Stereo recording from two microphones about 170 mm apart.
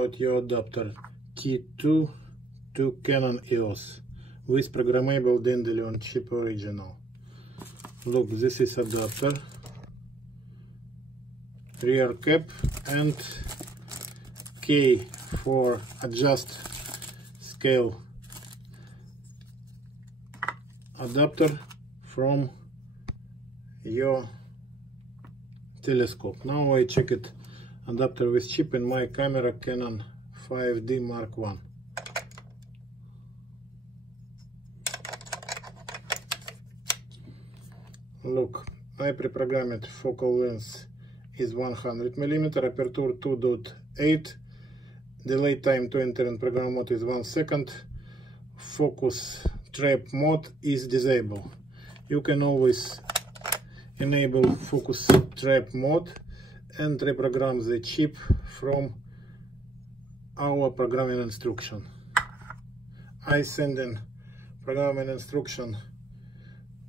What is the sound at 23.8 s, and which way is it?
A man's voice, 15° right (ahead or behind).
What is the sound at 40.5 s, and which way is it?
A man's voice, 20° right (ahead or behind).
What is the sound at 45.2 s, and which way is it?
A man's voice, 25° right (ahead or behind).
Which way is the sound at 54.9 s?
25° right (ahead or behind).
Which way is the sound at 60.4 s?
25° right (ahead or behind).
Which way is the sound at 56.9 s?
25° right (ahead or behind).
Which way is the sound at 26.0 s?
35° right (ahead or behind).